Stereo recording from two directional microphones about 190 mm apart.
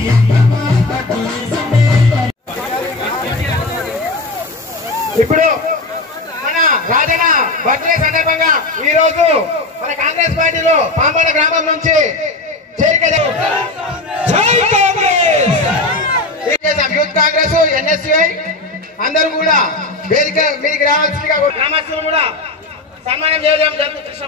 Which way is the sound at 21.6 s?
30° right (ahead or behind).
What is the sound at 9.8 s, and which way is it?
A man's voice, 40° right (ahead or behind).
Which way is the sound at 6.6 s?
45° right (ahead or behind).